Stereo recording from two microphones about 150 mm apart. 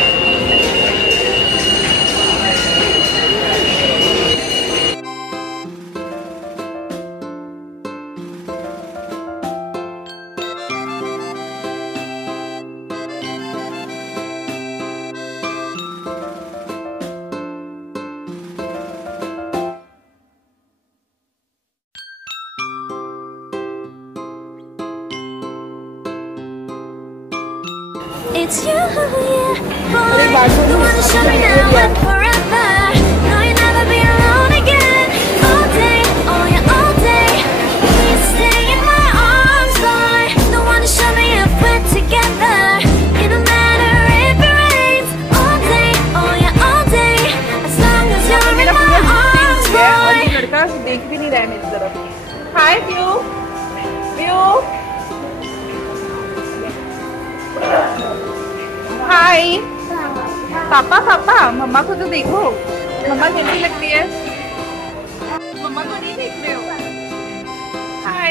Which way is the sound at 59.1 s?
5° left (ahead or behind).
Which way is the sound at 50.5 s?
20° left (ahead or behind).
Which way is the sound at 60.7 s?
5° left (ahead or behind).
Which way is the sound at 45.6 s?
Centre (ahead or behind).